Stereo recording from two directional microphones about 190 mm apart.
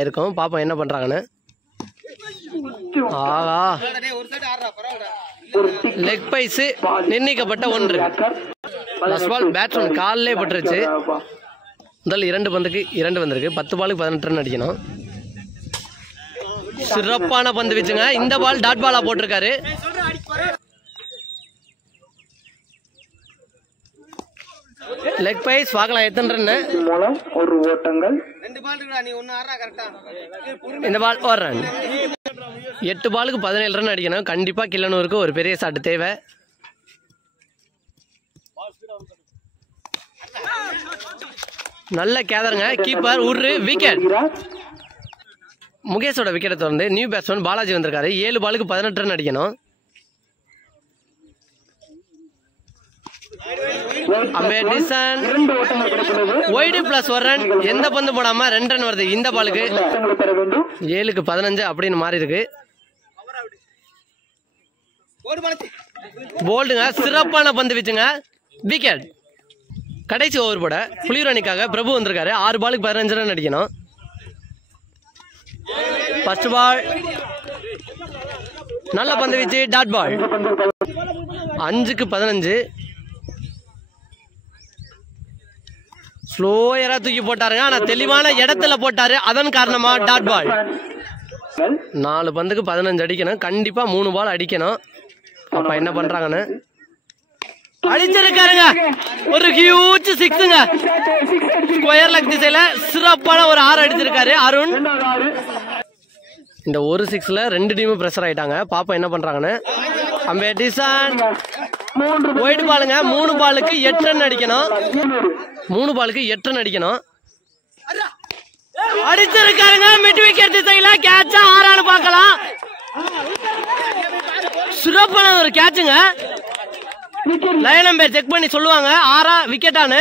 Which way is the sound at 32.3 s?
15° right (ahead or behind).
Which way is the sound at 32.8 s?
Centre (ahead or behind).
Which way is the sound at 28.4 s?
55° right (ahead or behind).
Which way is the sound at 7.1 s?
5° left (ahead or behind).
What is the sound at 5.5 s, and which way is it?
A man's voice, 25° left (ahead or behind).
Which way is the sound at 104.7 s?
25° left (ahead or behind).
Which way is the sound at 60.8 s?
5° left (ahead or behind).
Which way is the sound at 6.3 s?
5° left (ahead or behind).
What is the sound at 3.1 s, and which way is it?
Speech, 10° left (ahead or behind).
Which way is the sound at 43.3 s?
5° left (ahead or behind).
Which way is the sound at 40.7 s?
60° right (ahead or behind).